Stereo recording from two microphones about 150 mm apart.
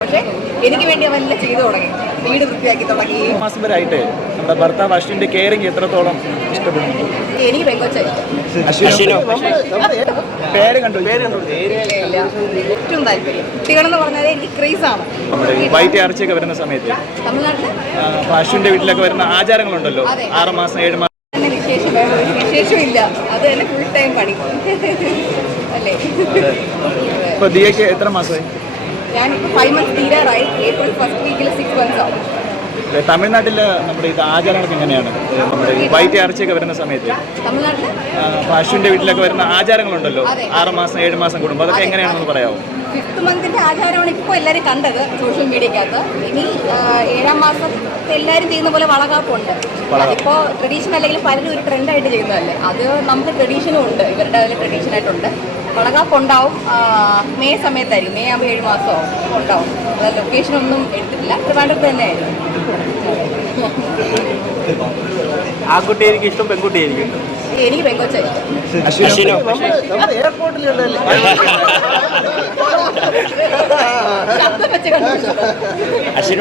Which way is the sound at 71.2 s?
45° left (ahead or behind).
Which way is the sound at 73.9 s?
10° left (ahead or behind).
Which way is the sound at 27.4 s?
20° right (ahead or behind).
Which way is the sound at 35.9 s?
15° right (ahead or behind).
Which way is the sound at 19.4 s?
15° right (ahead or behind).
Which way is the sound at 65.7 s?
15° left (ahead or behind).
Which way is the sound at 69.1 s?
45° left (ahead or behind).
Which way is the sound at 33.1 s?
15° right (ahead or behind).